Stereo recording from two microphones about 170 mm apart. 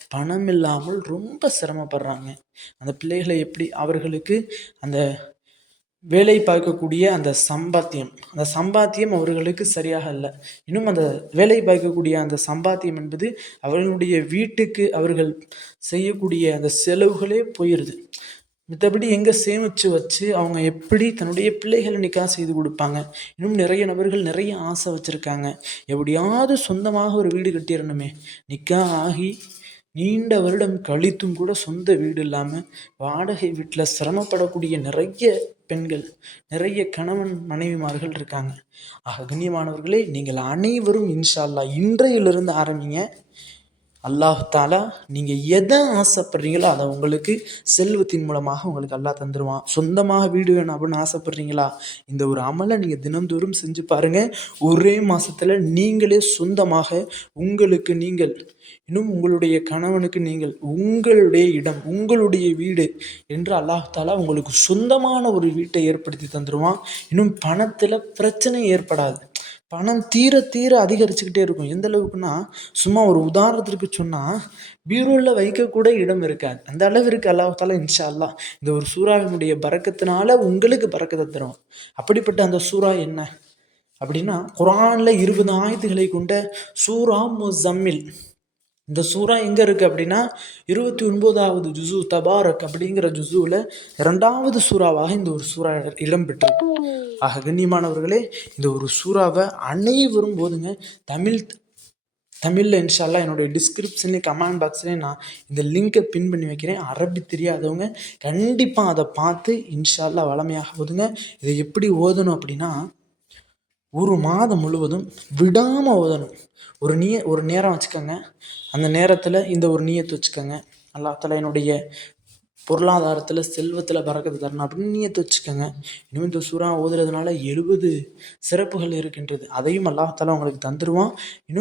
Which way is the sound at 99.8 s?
25° right (ahead or behind).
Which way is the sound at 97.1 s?
20° right (ahead or behind).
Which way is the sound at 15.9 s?
40° right (ahead or behind).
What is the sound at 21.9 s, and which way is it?
Speech, 45° right (ahead or behind).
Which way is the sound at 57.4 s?
50° right (ahead or behind).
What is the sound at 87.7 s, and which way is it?
Speech, 40° right (ahead or behind).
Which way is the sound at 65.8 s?
35° right (ahead or behind).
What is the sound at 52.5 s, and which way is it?
A man's voice, 35° right (ahead or behind).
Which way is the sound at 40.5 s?
40° right (ahead or behind).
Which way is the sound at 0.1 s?
50° right (ahead or behind).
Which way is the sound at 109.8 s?
30° right (ahead or behind).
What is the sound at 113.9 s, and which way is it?
A man's voice, 35° right (ahead or behind).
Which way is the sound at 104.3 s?
45° right (ahead or behind).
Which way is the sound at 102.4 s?
35° right (ahead or behind).